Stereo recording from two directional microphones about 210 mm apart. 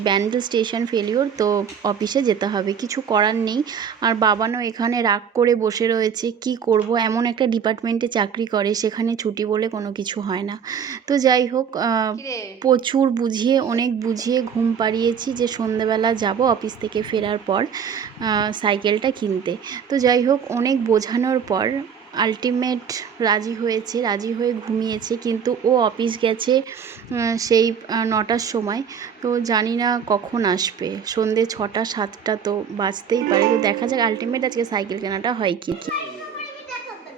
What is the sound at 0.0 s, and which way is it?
Speech, 20° right (ahead or behind).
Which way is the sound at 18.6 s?
25° right (ahead or behind).